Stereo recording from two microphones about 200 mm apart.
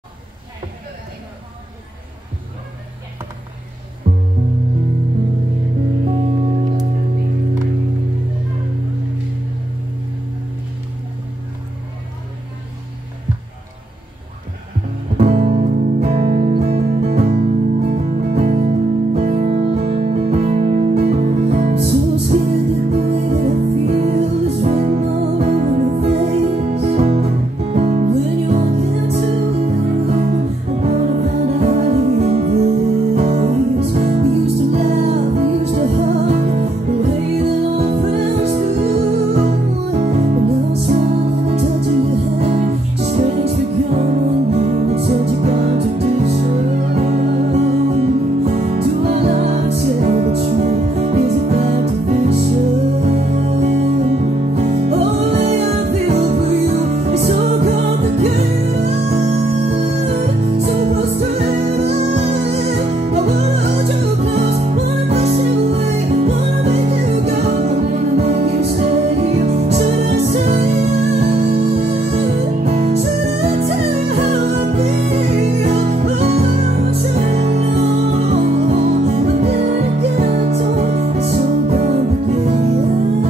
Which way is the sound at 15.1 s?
40° right (ahead or behind).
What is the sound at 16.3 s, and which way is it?
Music, 45° right (ahead or behind).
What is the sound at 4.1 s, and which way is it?
Music, 25° right (ahead or behind).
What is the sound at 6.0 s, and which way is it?
Music, 30° right (ahead or behind).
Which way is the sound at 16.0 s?
30° right (ahead or behind).